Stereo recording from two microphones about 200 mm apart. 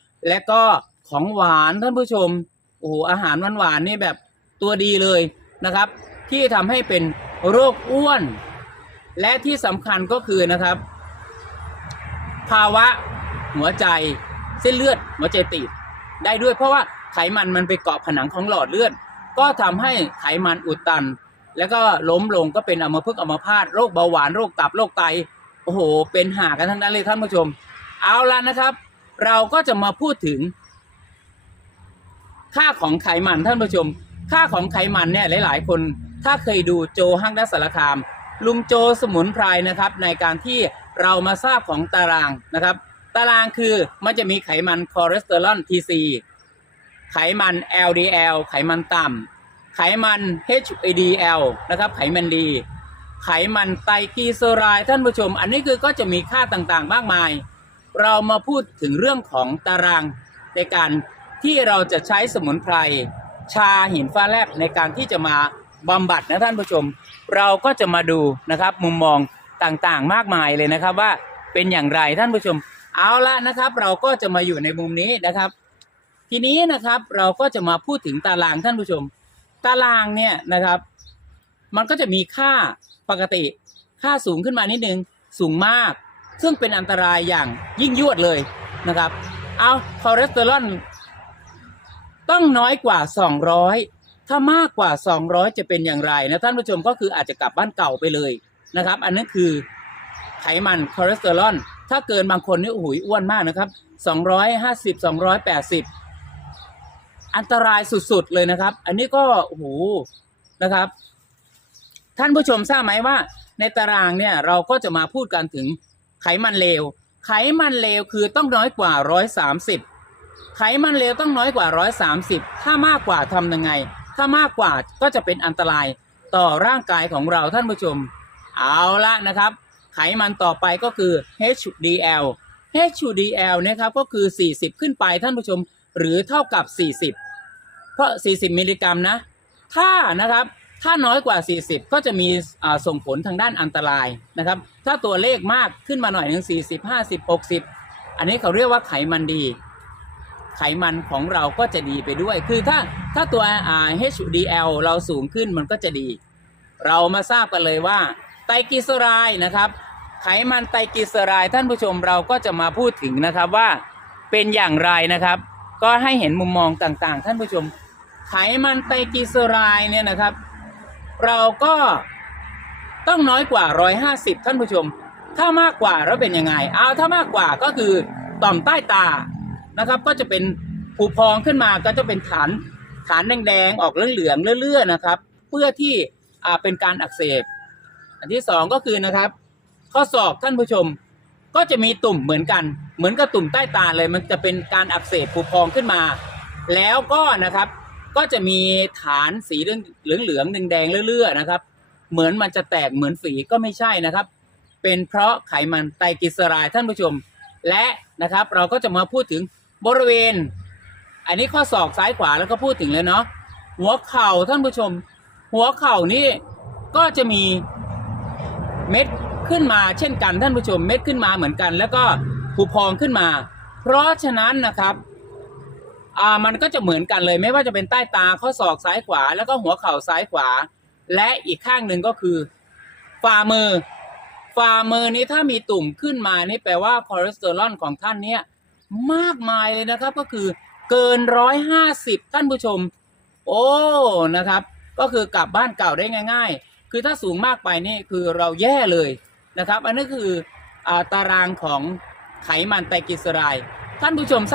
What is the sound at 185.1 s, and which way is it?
Speech, 20° left (ahead or behind).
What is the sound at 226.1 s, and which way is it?
Speech, 20° left (ahead or behind).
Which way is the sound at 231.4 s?
20° left (ahead or behind).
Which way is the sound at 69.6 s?
15° left (ahead or behind).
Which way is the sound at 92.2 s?
20° left (ahead or behind).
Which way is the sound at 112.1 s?
15° left (ahead or behind).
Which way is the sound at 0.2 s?
20° left (ahead or behind).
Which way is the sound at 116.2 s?
20° left (ahead or behind).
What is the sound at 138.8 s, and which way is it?
Speech, 20° left (ahead or behind).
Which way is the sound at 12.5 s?
20° left (ahead or behind).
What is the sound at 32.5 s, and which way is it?
Speech, 20° left (ahead or behind).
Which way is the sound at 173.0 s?
20° left (ahead or behind).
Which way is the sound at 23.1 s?
20° left (ahead or behind).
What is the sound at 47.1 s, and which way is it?
Speech, 20° left (ahead or behind).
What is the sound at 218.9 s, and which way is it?
Speech, 20° left (ahead or behind).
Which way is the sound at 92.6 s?
20° left (ahead or behind).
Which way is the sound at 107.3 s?
20° left (ahead or behind).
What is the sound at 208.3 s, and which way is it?
Speech, 20° left (ahead or behind).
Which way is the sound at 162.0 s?
20° left (ahead or behind).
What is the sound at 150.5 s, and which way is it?
Speech, 20° left (ahead or behind).